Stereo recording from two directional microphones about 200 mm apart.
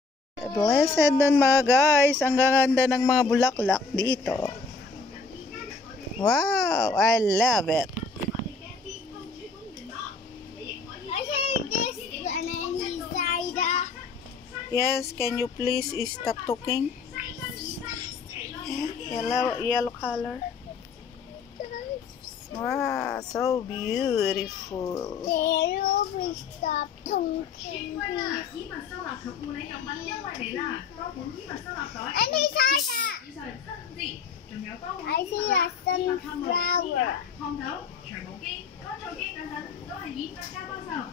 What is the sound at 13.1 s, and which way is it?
Child singing, 35° left (ahead or behind).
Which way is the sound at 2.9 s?
15° left (ahead or behind).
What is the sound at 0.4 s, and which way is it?
Music, 15° left (ahead or behind).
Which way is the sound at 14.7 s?
10° left (ahead or behind).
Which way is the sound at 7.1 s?
15° left (ahead or behind).